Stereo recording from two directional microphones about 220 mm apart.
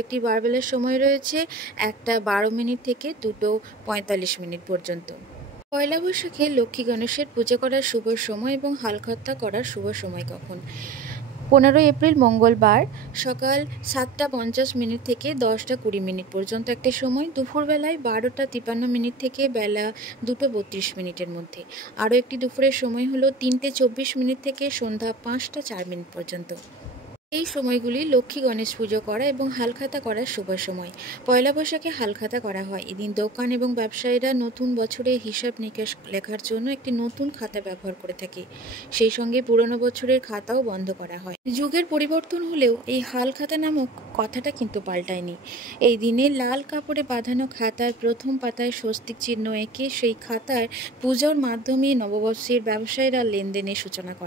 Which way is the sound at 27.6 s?
40° right (ahead or behind).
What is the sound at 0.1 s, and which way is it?
Speech, 40° right (ahead or behind).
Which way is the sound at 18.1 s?
40° right (ahead or behind).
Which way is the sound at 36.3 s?
40° right (ahead or behind).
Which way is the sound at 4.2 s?
40° right (ahead or behind).